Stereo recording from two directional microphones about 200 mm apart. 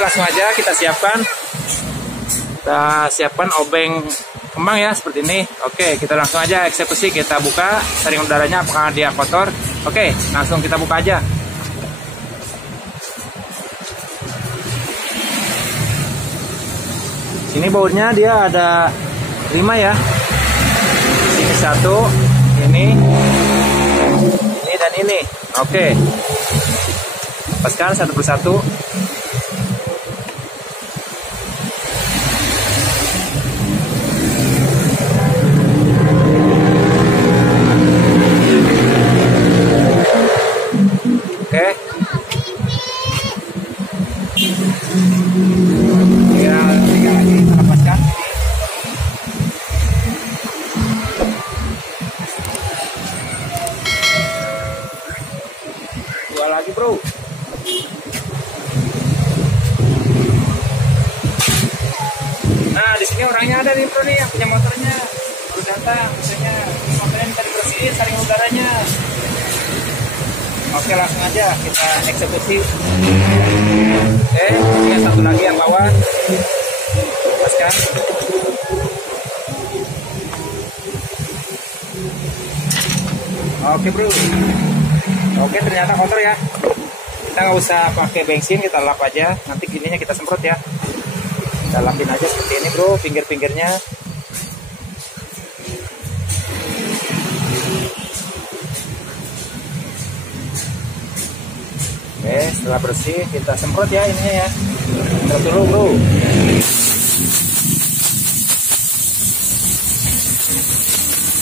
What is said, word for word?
Langsung aja kita siapkan. Kita siapkan obeng kembang ya, seperti ini. Oke, kita langsung aja eksekusi. Kita buka saring udaranya apakah dia kotor. Oke, langsung kita buka aja. Sini bautnya dia ada lima ya. Sini satu, ini, ini dan ini. Oke. Lepaskan satu persatu. Oke. Dua lagi bro. Nah di sini orangnya ada nih bro nih, yang punya motornya baru datang, misalnya motornya minta dibersihin saring udaranya. Oke, langsung aja kita eksekusi. Oke, ini satu lagi yang bawah. Lepaskan. Oke bro. Oke, ternyata kotor ya. Kita nggak usah pakai bensin, kita lap aja. Nanti gininya kita semprot ya. Kita lapin aja seperti ini bro, pinggir-pinggirnya. Oke, setelah bersih kita semprot ya ininya ya. Semprot dulu bro.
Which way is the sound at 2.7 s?
Centre (ahead or behind).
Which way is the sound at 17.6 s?
10° right (ahead or behind).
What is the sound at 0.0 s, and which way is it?
Speech, 5° right (ahead or behind).